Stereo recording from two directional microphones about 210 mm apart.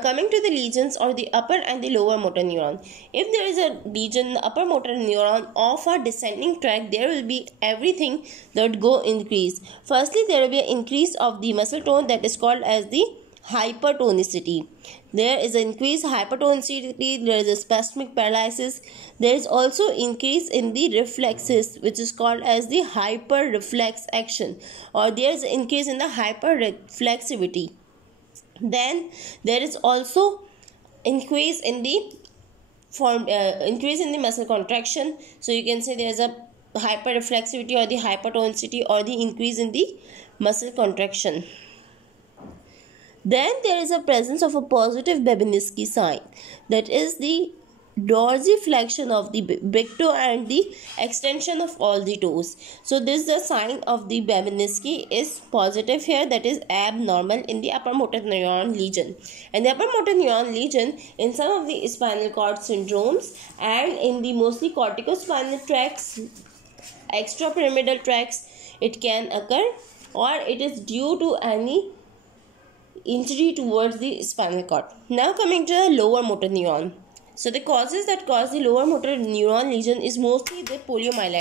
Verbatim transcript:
Coming to the lesions or the upper and the lower motor neuron. If there is a lesion in the upper motor neuron of a descending tract, there will be everything that go increase. Firstly, there will be an increase of the muscle tone that is called as the hypertonicity. There is an increased hypertonicity, there is a spasmic paralysis. There is also increase in the reflexes, which is called as the hyperreflex action, or there is an increase in the hyperreflexivity. Then there is also increase in the form uh, increase in the muscle contraction. So you can say there is a hyperreflexivity or the hypertonicity or the increase in the muscle contraction. Then there is a presence of a positive Babinski sign, that is the dorsiflexion of the big toe and the extension of all the toes. So this is the sign of the Babinski is positive here, that is abnormal in the upper motor neuron lesion. And the upper motor neuron lesion in some of the spinal cord syndromes and in the mostly corticospinal tracts, extrapyramidal tracts, it can occur, or it is due to any injury towards the spinal cord. Now coming to the lower motor neuron. So the causes that cause the lower motor neuron lesion is mostly the poliomyelitis.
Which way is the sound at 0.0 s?
30° right (ahead or behind).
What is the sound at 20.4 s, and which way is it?
A woman's voice, 25° right (ahead or behind).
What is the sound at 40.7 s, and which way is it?
A woman's voice, 30° right (ahead or behind).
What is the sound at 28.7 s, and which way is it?
A woman's voice, 30° right (ahead or behind).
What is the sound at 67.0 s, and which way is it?
A woman's voice, 30° right (ahead or behind).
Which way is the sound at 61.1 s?
35° right (ahead or behind).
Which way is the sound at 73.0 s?
30° right (ahead or behind).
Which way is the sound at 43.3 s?
25° right (ahead or behind).